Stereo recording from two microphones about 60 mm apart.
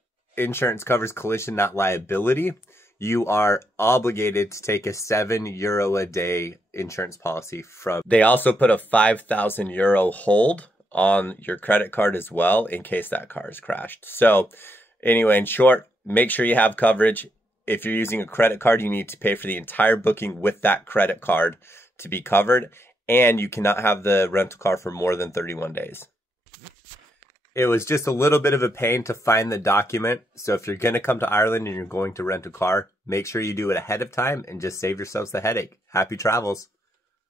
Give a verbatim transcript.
insurance covers collision, not liability, you are obligated to take a seven euro a day insurance policy from. They also put a five thousand euro hold on your credit card as well in case that car is crashed. So anyway, in short, make sure you have coverage. If you're using a credit card, you need to pay for the entire booking with that credit card to be covered. And you cannot have the rental car for more than thirty-one days. It was just a little bit of a pain to find the document. So if you're going to come to Ireland and you're going to rent a car, make sure you do it ahead of time and just save yourselves the headache. Happy travels.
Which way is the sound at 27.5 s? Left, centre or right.
Left.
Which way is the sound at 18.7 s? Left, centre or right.
Left.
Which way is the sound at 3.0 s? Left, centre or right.
Left.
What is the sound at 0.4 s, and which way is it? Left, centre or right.
Speech, left.